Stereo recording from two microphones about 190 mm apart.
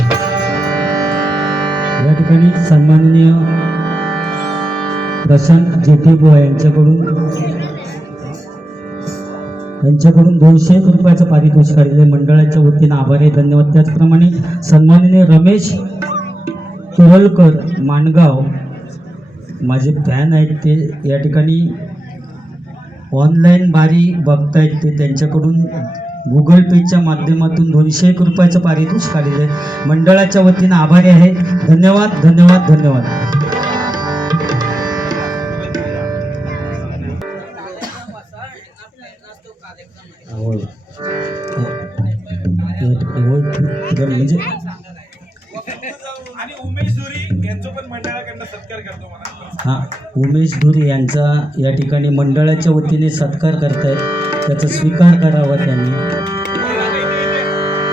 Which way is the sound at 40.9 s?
25° right (ahead or behind).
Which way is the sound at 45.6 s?
40° left (ahead or behind).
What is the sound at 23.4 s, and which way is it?
A man's voice, 20° right (ahead or behind).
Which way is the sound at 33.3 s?
20° right (ahead or behind).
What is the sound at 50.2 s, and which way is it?
A man's voice, 25° right (ahead or behind).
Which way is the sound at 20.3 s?
20° right (ahead or behind).